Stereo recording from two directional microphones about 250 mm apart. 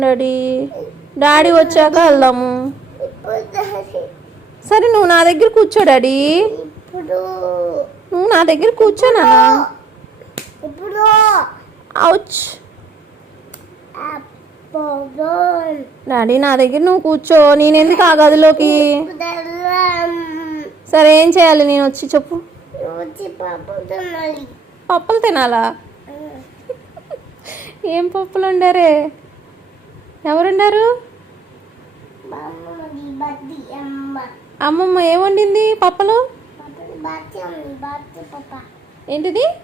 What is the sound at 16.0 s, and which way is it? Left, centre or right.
A woman's voice, centre.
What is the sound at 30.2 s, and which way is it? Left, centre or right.
Speech, centre.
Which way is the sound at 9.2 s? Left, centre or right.
Centre.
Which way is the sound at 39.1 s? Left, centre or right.
Centre.